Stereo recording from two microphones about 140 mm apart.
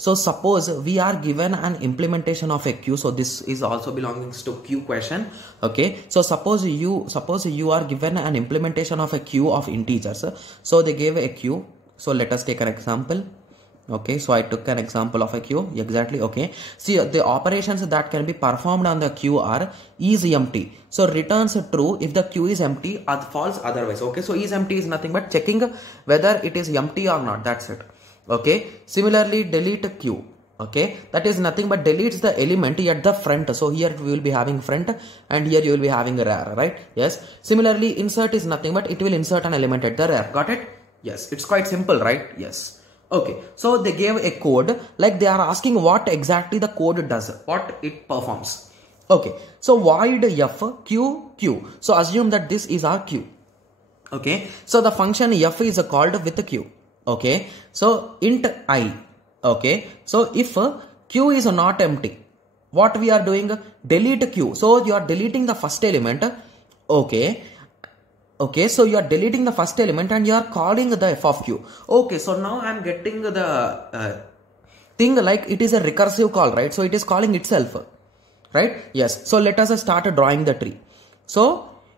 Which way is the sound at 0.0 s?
45° right (ahead or behind).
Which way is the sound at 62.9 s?
30° right (ahead or behind).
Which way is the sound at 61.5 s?
35° right (ahead or behind).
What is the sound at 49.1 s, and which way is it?
Speech, 25° right (ahead or behind).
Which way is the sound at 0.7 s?
30° right (ahead or behind).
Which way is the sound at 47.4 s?
Centre (ahead or behind).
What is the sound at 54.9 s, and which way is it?
Speech, 50° right (ahead or behind).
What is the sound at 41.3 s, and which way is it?
Speech, 10° right (ahead or behind).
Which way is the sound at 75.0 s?
25° right (ahead or behind).